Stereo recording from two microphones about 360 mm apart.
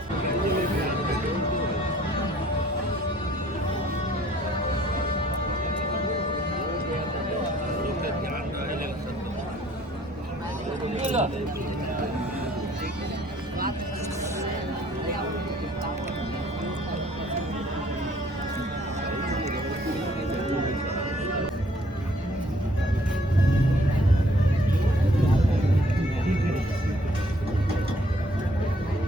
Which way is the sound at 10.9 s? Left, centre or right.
Centre.